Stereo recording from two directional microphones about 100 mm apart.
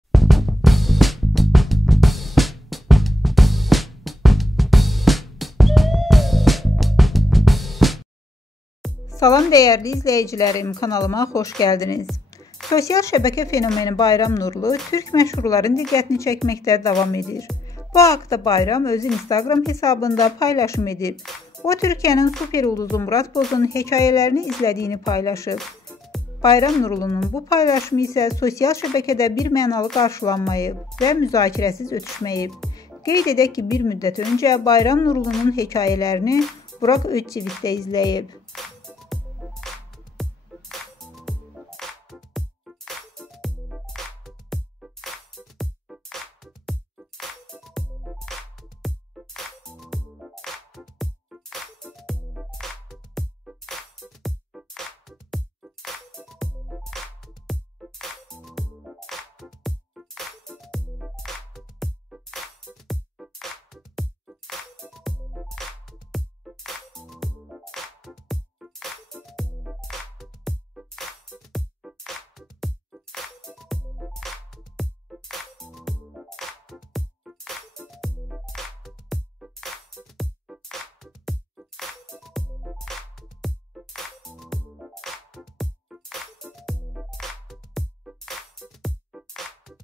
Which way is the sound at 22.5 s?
35° left (ahead or behind).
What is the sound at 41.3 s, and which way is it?
Music, 5° left (ahead or behind).